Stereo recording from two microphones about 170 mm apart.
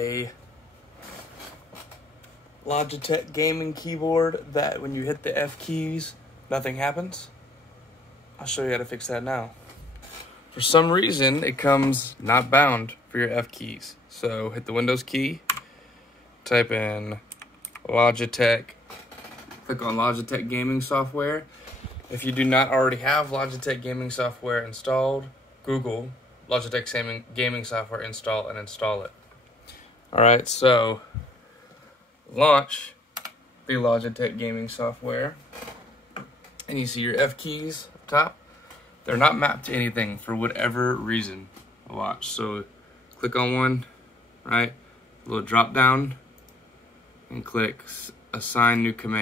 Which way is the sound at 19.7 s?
15° left (ahead or behind).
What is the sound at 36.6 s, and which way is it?
Speech, 40° left (ahead or behind).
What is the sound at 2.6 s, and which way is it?
Speech, 40° left (ahead or behind).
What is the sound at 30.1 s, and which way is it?
Speech, 40° left (ahead or behind).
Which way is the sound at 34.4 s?
15° left (ahead or behind).